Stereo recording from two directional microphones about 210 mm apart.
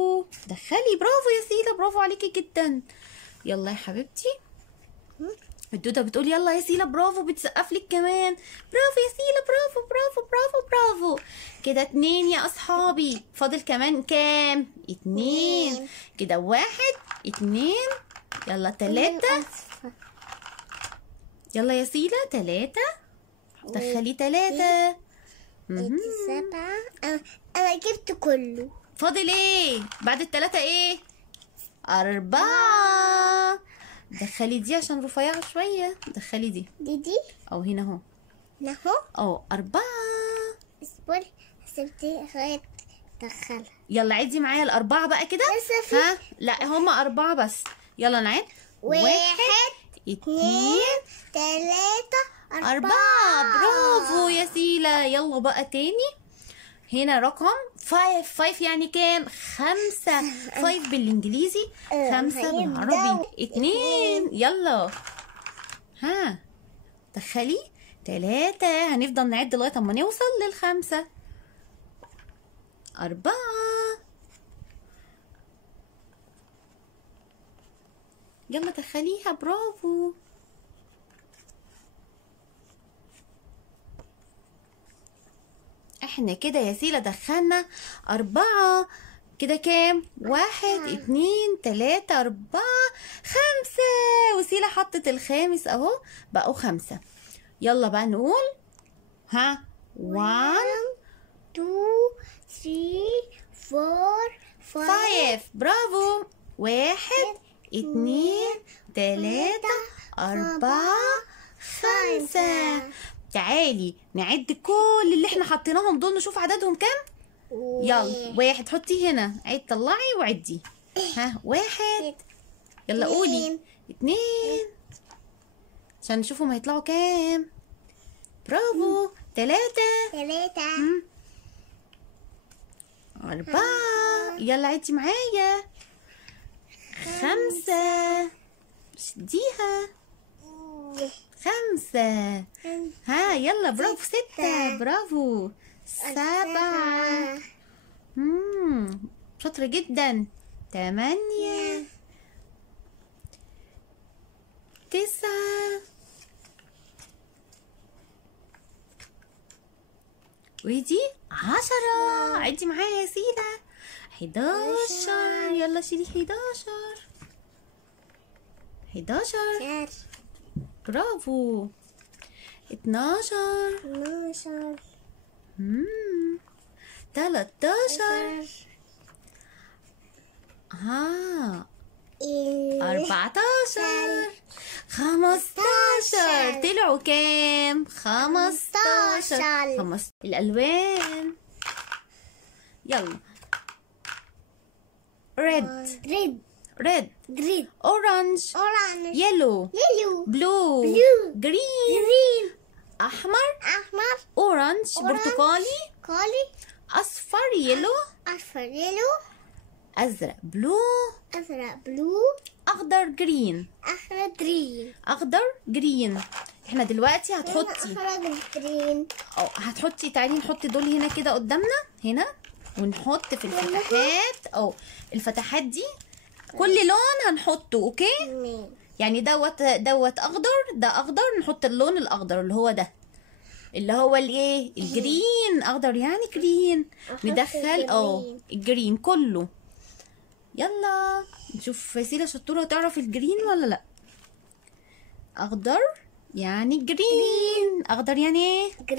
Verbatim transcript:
دخلي. برافو يا سيلا، برافو عليكي جدا. يلا يا حبيبتي. الدودة بتقول يلا يا سيلا برافو، بتسقفلك كمان. برافو يا سيلا، برافو برافو برافو برافو. كده اتنين يا اصحابي. فاضل كمان كام؟ اتنين. كده واحد اتنين. يلا تلاتة. يلا يا سيلا تلاتة. دخلي تلاتة. سبعة. انا جبت كله. فاضل ايه بعد التلاتة؟ ايه؟ أربعة. دخلي دي عشان رفيعة شوية. دخلي دي دي دي أو هنا اهو. هنا اهو. اه أربعة. اصبري سبتي لغاية دخلها. يلا عدي معايا الأربعة بقى كده. ها لا هما أربعة بس. يلا نعد. واحد اتنين تلاتة أربعة. أربعة. برافو يا سيلا. يلا بقى تاني. هنا رقم فايف. فايف يعني كام؟ خمسة. فايف بالانجليزي، خمسة بالعربي. اتنين. يلا ها دخلي تلاتة. هنفضل نعد لغاية اما نوصل للخمسة. أربعة. يلا دخليها. برافو. احنا كده يا سيلا دخلنا أربعة. كده كام؟ واحد اتنين تلاتة أربعة خمسة. وسيلا حطت الخامس اهو، بقوا خمسة. يلا بقى نقول ها one two three four five. برافو. واحد اتنين تلاتة أربعة خمسة. تعالي نعد كل اللي احنا حطيناهم دول نشوف عددهم كام. يلا واحد. حطي هنا. عيد طلعي وعدي. ها واحد. يلا قولي. اتنين عشان نشوفهم هيطلعوا كام. برافو. تلاتة. تلاتة. أربعة. يلا عدي معايا. خمسة. شديها. خمسة. ها يلا برافو. ستة. برافو. سبعة. مم. شاطرة جدا. تمانية. تسعة. ودي عشرة. عدي معايا يا سيلا. حداشر. يلا شيلي حداشر. حداشر. برافو. اتناشر. اتناشر. امم تلاتاشر. ها أربعتاشر. خمستاشر. طلعوا كام؟ خمستاشر. خمس الألوان. يلا red red red green orange orange yellow yellow blue blue green green أحمر أحمر orange برتقالي برتقالي أصفر yellow أصفر yellow أزرق blue أزرق blue أخضر green أخضر green أخضر green. احنا دلوقتي هتحطي أخضر green اه هتحطي. تعالي نحط دول هنا كده قدامنا هنا ونحط في الفتحات او الفتحات دي كل لون هنحطه. اوكي يعني دوت دوت اخضر ده اخضر نحط اللون الاخضر اللي هو ده اللي هو الايه الجرين اخضر يعني جرين ندخل اه الجرين كله. يلا نشوف فسيلة شطورة تعرف الجرين ولا لا. اخضر يعني جرين اخضر يعني ايه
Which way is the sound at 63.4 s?
55° left (ahead or behind).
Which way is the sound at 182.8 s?
50° left (ahead or behind).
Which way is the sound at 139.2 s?
55° left (ahead or behind).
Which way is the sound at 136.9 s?
50° left (ahead or behind).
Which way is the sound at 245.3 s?
50° left (ahead or behind).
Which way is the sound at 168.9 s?
55° left (ahead or behind).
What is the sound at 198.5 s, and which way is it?
A child's voice, 45° right (ahead or behind).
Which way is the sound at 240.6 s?
55° left (ahead or behind).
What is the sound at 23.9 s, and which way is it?
Speech, 50° left (ahead or behind).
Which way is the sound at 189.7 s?
55° left (ahead or behind).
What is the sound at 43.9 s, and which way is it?
Speech, 55° left (ahead or behind).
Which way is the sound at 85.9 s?
45° left (ahead or behind).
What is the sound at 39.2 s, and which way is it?
A child's voice, 45° left (ahead or behind).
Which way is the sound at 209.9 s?
50° left (ahead or behind).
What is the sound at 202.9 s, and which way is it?
Speech, 50° left (ahead or behind).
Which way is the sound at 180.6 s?
50° left (ahead or behind).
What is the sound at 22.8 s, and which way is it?
A child's voice, 50° left (ahead or behind).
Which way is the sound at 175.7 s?
50° left (ahead or behind).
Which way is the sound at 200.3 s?
55° left (ahead or behind).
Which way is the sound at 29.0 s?
55° left (ahead or behind).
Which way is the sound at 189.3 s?
45° right (ahead or behind).